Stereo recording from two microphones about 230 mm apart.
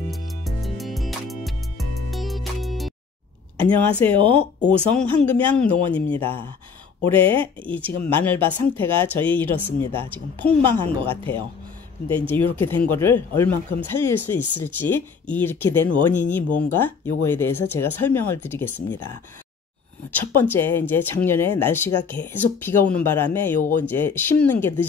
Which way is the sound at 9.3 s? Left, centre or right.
Centre.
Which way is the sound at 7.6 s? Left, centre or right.
Centre.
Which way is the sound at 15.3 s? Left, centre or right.
Centre.